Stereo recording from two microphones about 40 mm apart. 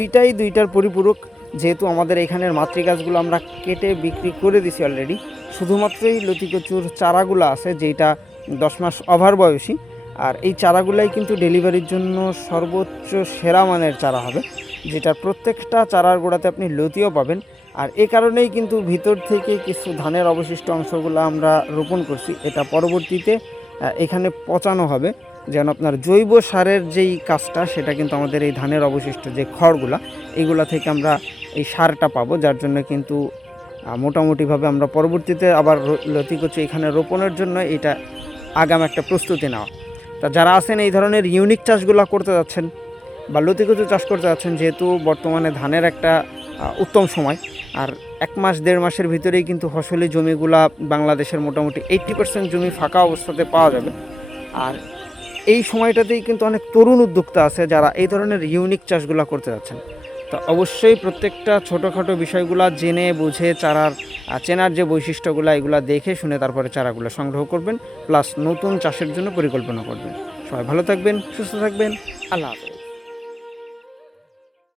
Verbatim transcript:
দুইটাই দুইটার পরিপূরক, যেহেতু আমাদের এখানের মাতৃ গাছগুলো আমরা কেটে বিক্রি করে দিছি অলরেডি, শুধুমাত্রই লতিকচুর চারাগুলো আছে যেটা দশ মাস ওভার বয়সী, আর এই চারাগুলাই কিন্তু ডেলিভারির জন্য সর্বোচ্চ সেরা মানের চারা হবে, যেটা প্রত্যেকটা চারার গোড়াতে আপনি লতিও পাবেন। আর এ কারণেই কিন্তু ভিতর থেকে কিছু ধানের অবশিষ্ট অংশগুলো আমরা রোপণ করছি, এটা পরবর্তীতে এখানে পচানো হবে, যেন আপনার জৈব সারের যেই কাজটা সেটা কিন্তু আমাদের এই ধানের অবশিষ্ট যে খড়গুলা এইগুলা থেকে আমরা এই সারটা পাবো, যার জন্য কিন্তু মোটামুটিভাবে আমরা পরবর্তীতে আবার লতিকচু এখানে রোপণের জন্য এটা আগাম একটা প্রস্তুতি নেওয়া। তা যারা আছেন এই ধরনের ইউনিক চাষগুলো করতে যাচ্ছেন বা লতিকচু চাষ করতে যাচ্ছেন, যেহেতু বর্তমানে ধানের একটা উত্তম সময়, আর এক মাস দেড় মাসের ভিতরেই কিন্তু ফসলি জমিগুলা বাংলাদেশের মোটামুটি এইট্টি পার্সেন্ট জমি ফাঁকা অবস্থাতে পাওয়া যাবে। আর এই সময়টাতেই কিন্তু অনেক তরুণ উদ্যোক্তা আছে যারা এই ধরনের ইউনিক চাষগুলো করতে যাচ্ছেন। তো অবশ্যই প্রত্যেকটা ছোটোখাটো বিষয়গুলো জেনে বুঝে চারার চেনার যে বৈশিষ্ট্যগুলো এগুলো দেখে শুনে তারপরে চারাগুলো সংগ্রহ করবেন, প্লাস নতুন চাষের জন্য পরিকল্পনা করবেন। সবাই ভালো থাকবেন, সুস্থ থাকবেন, আল্লাহ হাফেজ।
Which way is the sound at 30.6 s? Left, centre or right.
Centre.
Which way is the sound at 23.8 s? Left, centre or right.
Left.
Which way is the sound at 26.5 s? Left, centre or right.
Left.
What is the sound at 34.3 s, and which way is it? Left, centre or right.
Speech, left.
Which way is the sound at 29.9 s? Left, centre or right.
Left.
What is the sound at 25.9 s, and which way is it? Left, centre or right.
Speech, left.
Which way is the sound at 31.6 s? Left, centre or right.
Left.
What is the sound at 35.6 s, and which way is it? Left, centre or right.
Speech, centre.